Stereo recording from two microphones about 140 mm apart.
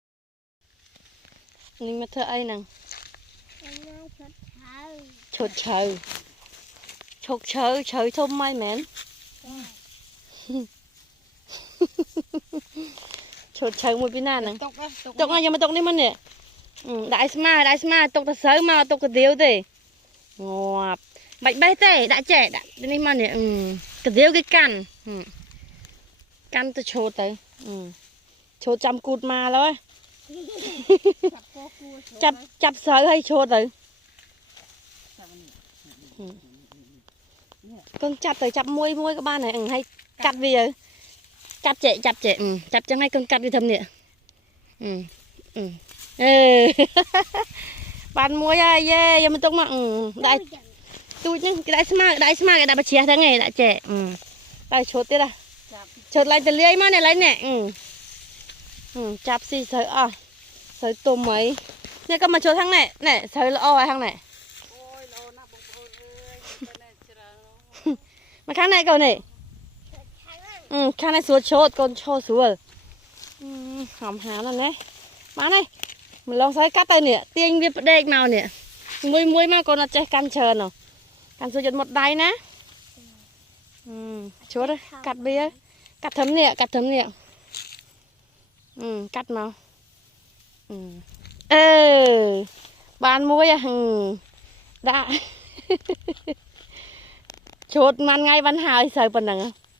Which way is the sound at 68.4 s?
10° right (ahead or behind).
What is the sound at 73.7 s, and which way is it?
Speech, 10° right (ahead or behind).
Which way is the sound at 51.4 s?
55° right (ahead or behind).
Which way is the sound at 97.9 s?
25° right (ahead or behind).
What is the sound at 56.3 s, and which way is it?
Speech, 45° right (ahead or behind).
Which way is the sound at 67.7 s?
5° right (ahead or behind).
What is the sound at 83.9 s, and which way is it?
Speech, 15° right (ahead or behind).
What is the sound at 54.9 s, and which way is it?
A woman's voice, 35° right (ahead or behind).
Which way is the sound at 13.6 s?
35° right (ahead or behind).